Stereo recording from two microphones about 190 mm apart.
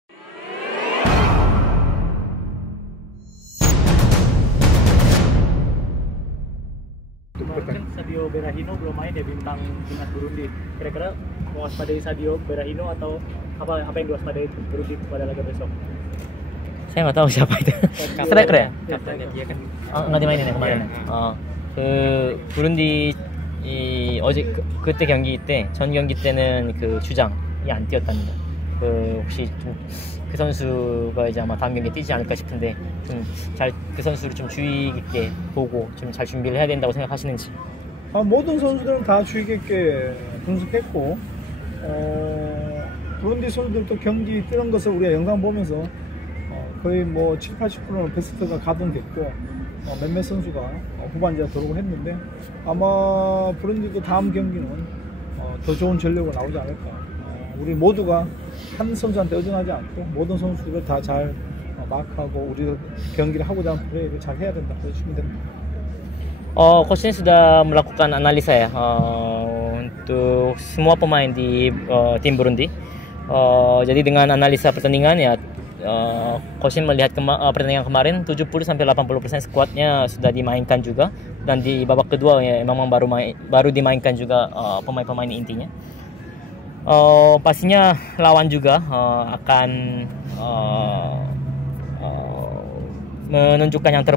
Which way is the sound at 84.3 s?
35° left (ahead or behind).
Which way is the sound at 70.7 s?
50° left (ahead or behind).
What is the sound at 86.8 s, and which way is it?
Speech, 50° left (ahead or behind).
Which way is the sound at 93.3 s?
60° left (ahead or behind).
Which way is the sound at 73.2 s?
50° left (ahead or behind).